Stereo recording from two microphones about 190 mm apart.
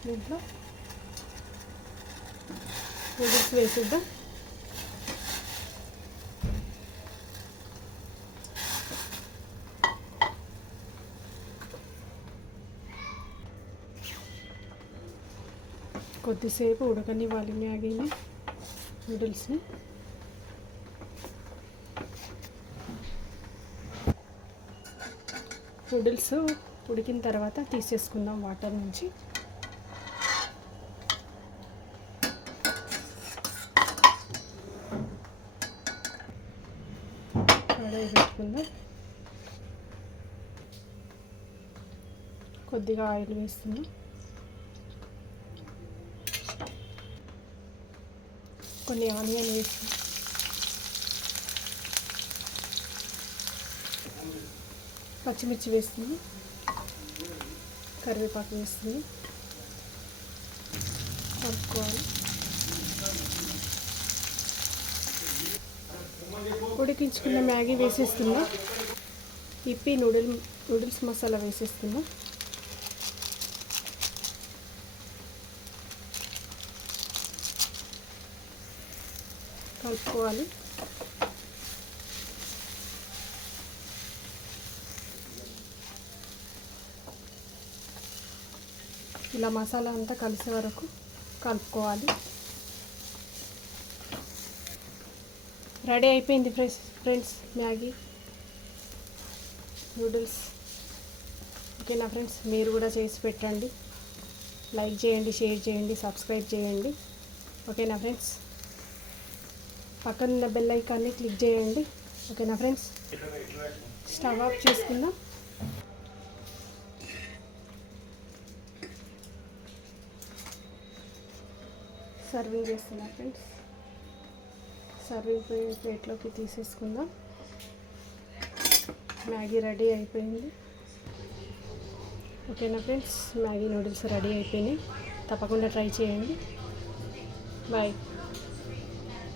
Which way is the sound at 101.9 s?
25° left (ahead or behind).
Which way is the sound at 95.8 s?
30° left (ahead or behind).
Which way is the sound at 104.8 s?
25° left (ahead or behind).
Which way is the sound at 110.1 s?
25° left (ahead or behind).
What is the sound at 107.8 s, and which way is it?
A woman's voice, 25° left (ahead or behind).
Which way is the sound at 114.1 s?
35° left (ahead or behind).